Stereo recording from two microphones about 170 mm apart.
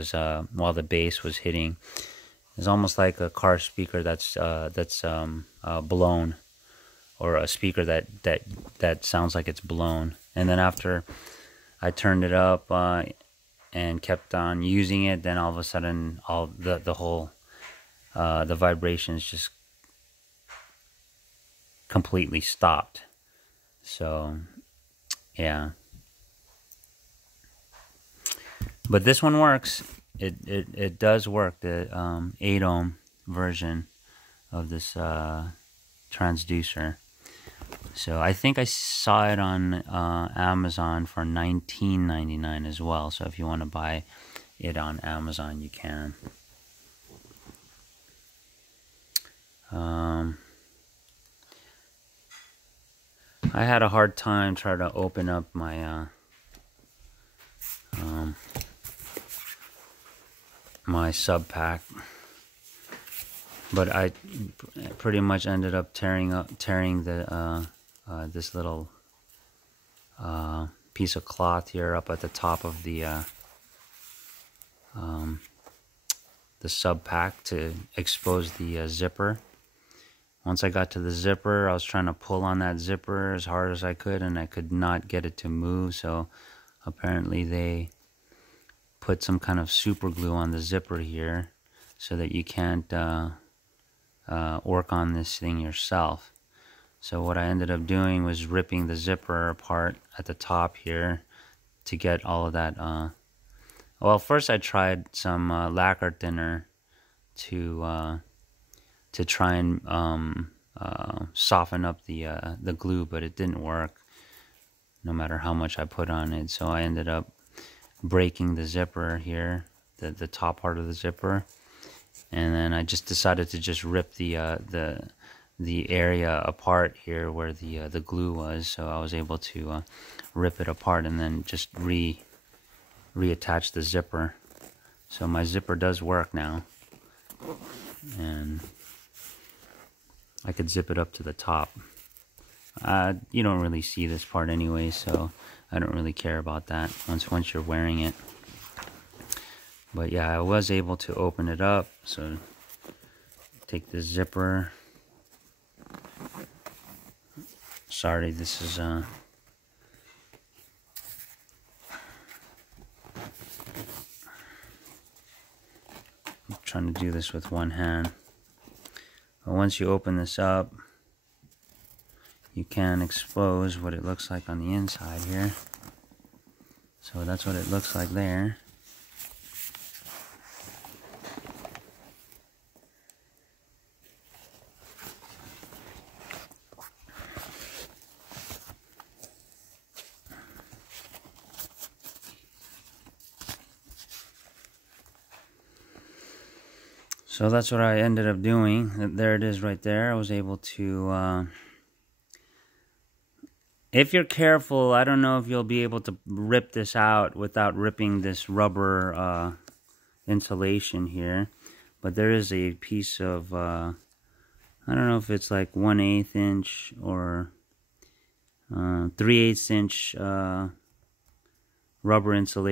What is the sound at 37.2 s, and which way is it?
Speech, centre (ahead or behind).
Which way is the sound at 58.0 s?
5° left (ahead or behind).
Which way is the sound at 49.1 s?
20° right (ahead or behind).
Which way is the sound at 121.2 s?
10° left (ahead or behind).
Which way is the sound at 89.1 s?
5° left (ahead or behind).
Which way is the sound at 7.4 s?
Centre (ahead or behind).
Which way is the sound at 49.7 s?
Centre (ahead or behind).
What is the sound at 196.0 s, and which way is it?
Speech, 10° left (ahead or behind).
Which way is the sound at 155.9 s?
15° right (ahead or behind).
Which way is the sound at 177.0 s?
Centre (ahead or behind).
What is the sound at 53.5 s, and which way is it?
Speech, 5° left (ahead or behind).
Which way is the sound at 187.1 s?
5° right (ahead or behind).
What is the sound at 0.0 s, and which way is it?
Speech, 10° left (ahead or behind).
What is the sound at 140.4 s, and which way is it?
Speech, 15° left (ahead or behind).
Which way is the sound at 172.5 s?
5° left (ahead or behind).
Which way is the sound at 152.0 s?
5° right (ahead or behind).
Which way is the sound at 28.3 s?
10° left (ahead or behind).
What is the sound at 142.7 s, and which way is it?
Speech, 15° left (ahead or behind).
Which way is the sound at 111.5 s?
5° left (ahead or behind).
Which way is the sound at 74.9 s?
5° left (ahead or behind).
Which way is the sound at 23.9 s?
25° left (ahead or behind).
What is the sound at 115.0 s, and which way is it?
Speech, 10° left (ahead or behind).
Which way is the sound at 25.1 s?
10° left (ahead or behind).